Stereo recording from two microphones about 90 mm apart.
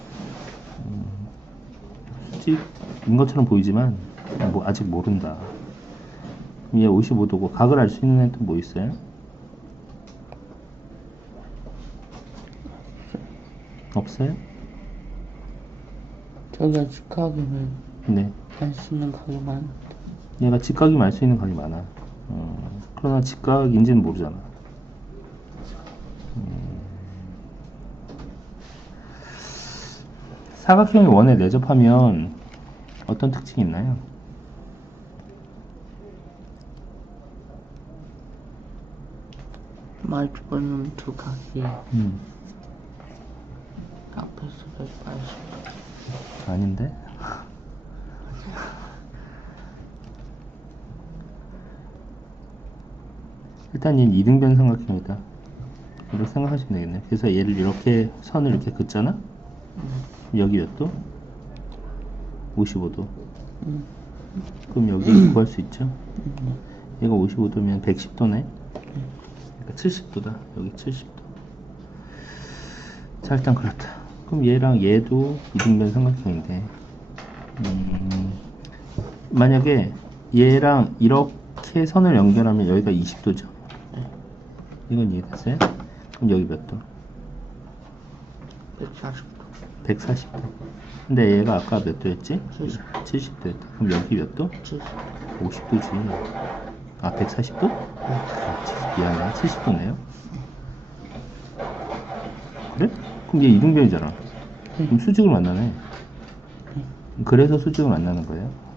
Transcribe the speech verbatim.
수직인 것처럼 보이지만 뭐 아직 모른다. 얘 오십오 도고 각을 알 수 있는 애는 또 뭐 있어요? 없어요? 저기가 직각이면 네. 알 수 있는 각이 많아. 얘가 직각이면 알 수 있는 각이 많아. 어, 그러나 직각인지는 모르잖아. 음. 사각형이 원에 내접하면 어떤 특징이 있나요? 마주보는 두 각이 음. 앞에서 백팔십 아닌데? 일단 얘는 이등변 삼각형이다 이렇게 생각하시면 되겠네. 그래서 얘를 이렇게 선을 이렇게 긋잖아? 음. 여기 몇 도? 오십오 도 음. 그럼 여기 음. 구할 수 있죠? 음. 얘가 오십오 도면 백십 도네? 음. 그러니까 칠십 도다. 여기 칠십 도. 자, 일단 그렇다. 그럼 얘랑 얘도 이등변 삼각형인데 음, 만약에 얘랑 이렇게 선을 연결하면 여기가 이십 도죠? 이건 이해됐어요? 그럼 여기 몇 도? 백사십 도. 백사십 도. 근데 얘가 아까 몇 도였지? 칠십. 칠십 도였다. 그럼 여기 몇 도? 칠십. 오십 도지. 아, 백사십 도? 네. 아, 미안해. 칠십 도네요. 그래? 그럼 얘 이등변이잖아. 네. 그럼 수직을 만나네. 네. 그래서 수직을 만나는 거예요.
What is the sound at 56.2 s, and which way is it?
Speech, 35° left (ahead or behind).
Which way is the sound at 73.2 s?
35° left (ahead or behind).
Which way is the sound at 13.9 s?
35° left (ahead or behind).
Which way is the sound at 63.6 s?
30° right (ahead or behind).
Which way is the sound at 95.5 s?
35° left (ahead or behind).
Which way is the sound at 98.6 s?
35° left (ahead or behind).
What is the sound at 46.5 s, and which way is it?
Speech, 35° left (ahead or behind).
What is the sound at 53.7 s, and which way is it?
Speech, 35° left (ahead or behind).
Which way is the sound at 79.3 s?
35° left (ahead or behind).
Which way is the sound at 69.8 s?
30° left (ahead or behind).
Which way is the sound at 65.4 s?
35° left (ahead or behind).